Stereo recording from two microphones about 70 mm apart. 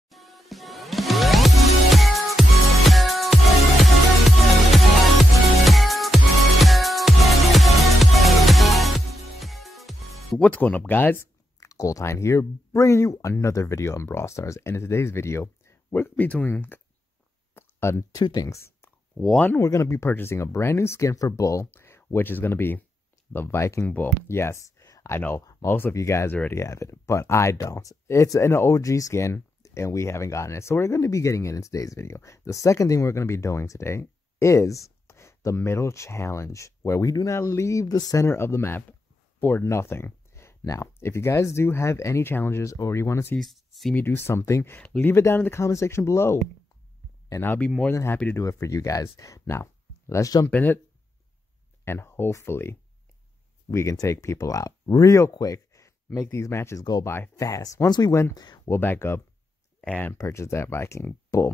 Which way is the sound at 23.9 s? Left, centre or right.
Left.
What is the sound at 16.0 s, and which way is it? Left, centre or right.
Speech, left.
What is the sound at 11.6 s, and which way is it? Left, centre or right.
Speech, left.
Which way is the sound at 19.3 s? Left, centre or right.
Left.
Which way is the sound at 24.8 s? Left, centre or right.
Left.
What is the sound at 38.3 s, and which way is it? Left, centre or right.
Speech, left.